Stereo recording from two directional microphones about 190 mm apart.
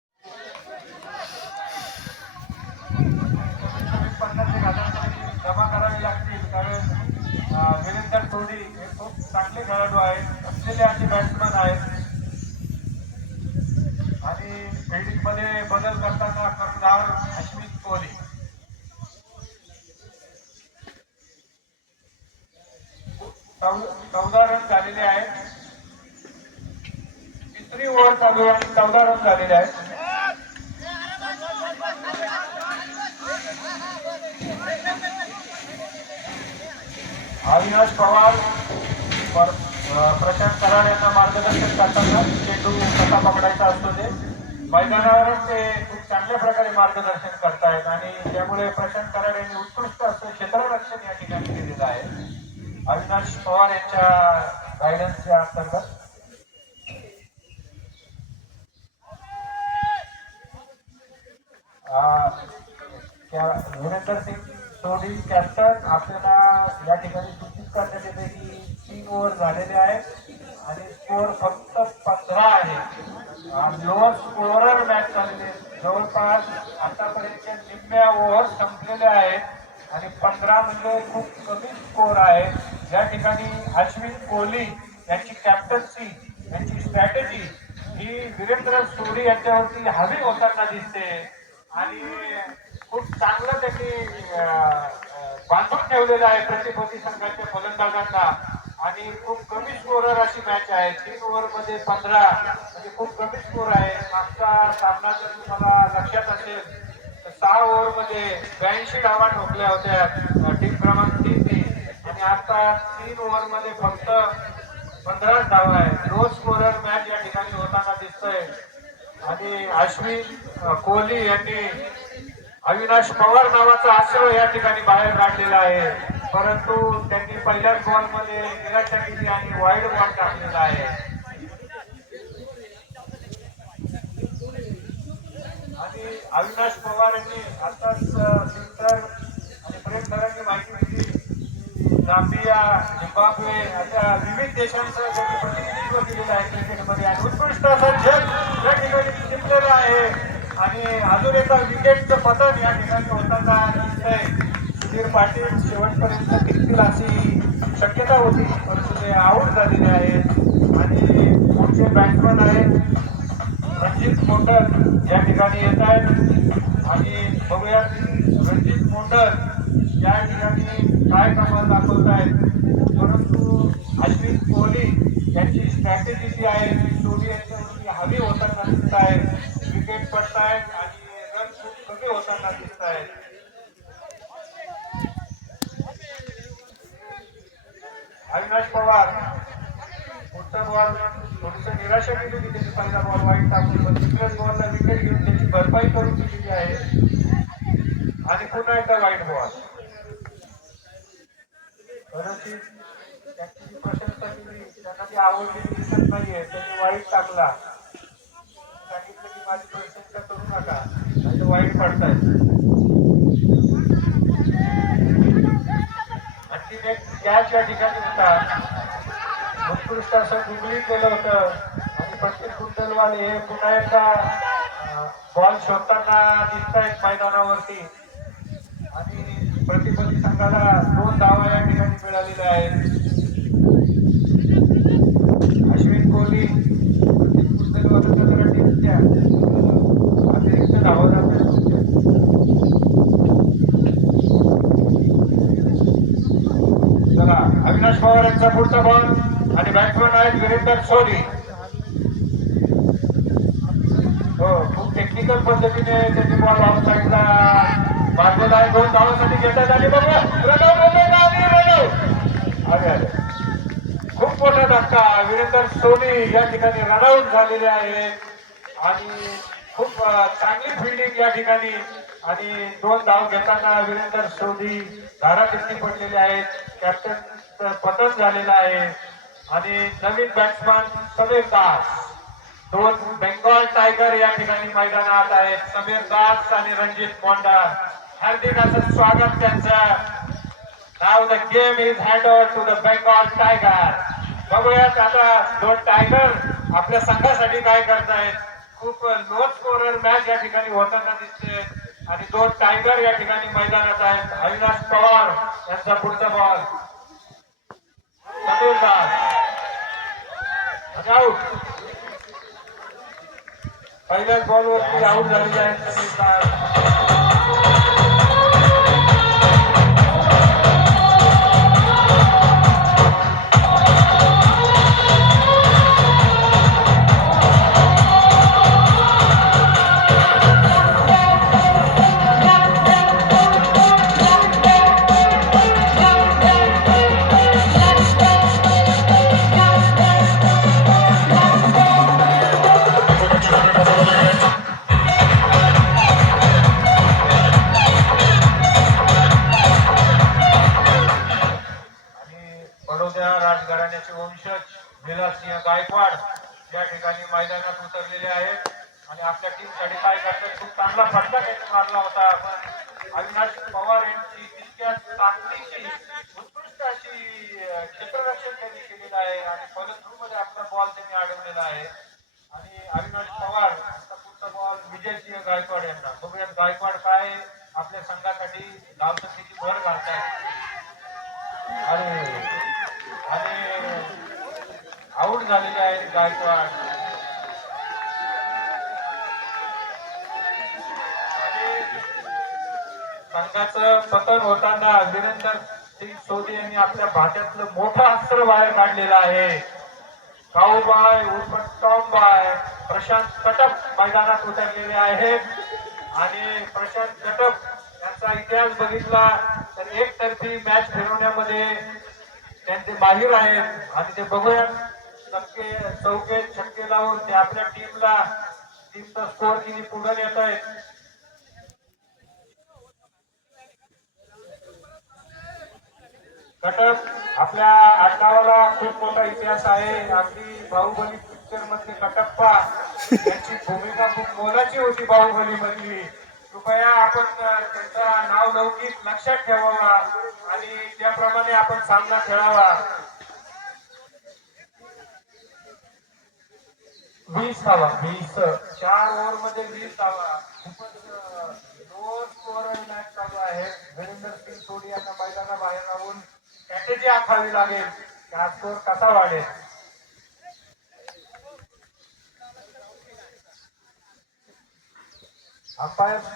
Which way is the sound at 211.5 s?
35° left (ahead or behind).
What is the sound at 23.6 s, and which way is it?
A man's voice, 35° left (ahead or behind).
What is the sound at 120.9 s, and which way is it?
A man's voice, 30° left (ahead or behind).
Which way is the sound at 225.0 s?
30° left (ahead or behind).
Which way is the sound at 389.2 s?
25° left (ahead or behind).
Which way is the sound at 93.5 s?
35° left (ahead or behind).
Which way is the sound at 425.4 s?
25° left (ahead or behind).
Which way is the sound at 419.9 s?
30° left (ahead or behind).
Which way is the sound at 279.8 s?
30° left (ahead or behind).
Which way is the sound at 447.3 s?
25° left (ahead or behind).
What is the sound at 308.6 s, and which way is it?
A man's voice, 30° left (ahead or behind).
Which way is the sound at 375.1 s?
30° left (ahead or behind).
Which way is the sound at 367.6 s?
30° left (ahead or behind).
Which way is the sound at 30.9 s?
10° right (ahead or behind).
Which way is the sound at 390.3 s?
25° left (ahead or behind).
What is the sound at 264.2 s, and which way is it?
Speech, 30° left (ahead or behind).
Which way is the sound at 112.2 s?
35° left (ahead or behind).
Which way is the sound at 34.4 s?
55° left (ahead or behind).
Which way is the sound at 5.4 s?
35° left (ahead or behind).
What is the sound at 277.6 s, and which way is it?
Speech, 30° left (ahead or behind).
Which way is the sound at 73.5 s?
35° left (ahead or behind).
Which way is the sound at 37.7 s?
35° left (ahead or behind).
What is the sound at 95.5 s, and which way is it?
A man's voice, 35° left (ahead or behind).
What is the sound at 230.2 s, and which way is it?
Vehicle, 35° left (ahead or behind).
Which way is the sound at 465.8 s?
25° left (ahead or behind).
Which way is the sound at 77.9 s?
35° left (ahead or behind).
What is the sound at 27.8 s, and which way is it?
A man's voice, 35° left (ahead or behind).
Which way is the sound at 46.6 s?
35° left (ahead or behind).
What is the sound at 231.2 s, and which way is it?
Speech, 30° left (ahead or behind).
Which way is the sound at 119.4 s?
35° left (ahead or behind).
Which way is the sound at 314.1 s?
30° left (ahead or behind).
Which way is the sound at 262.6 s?
35° left (ahead or behind).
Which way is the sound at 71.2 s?
35° left (ahead or behind).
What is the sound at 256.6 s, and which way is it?
Vehicle, 35° left (ahead or behind).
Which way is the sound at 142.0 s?
35° left (ahead or behind).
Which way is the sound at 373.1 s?
30° left (ahead or behind).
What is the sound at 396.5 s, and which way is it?
A man's voice, 30° left (ahead or behind).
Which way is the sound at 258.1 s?
30° left (ahead or behind).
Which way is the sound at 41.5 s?
60° left (ahead or behind).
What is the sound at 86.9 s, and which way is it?
A man's voice, 35° left (ahead or behind).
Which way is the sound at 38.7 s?
65° left (ahead or behind).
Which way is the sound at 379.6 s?
30° left (ahead or behind).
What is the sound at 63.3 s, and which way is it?
Speech, 35° left (ahead or behind).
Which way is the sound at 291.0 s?
30° left (ahead or behind).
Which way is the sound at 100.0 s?
30° left (ahead or behind).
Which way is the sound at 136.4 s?
35° left (ahead or behind).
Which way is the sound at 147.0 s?
35° left (ahead or behind).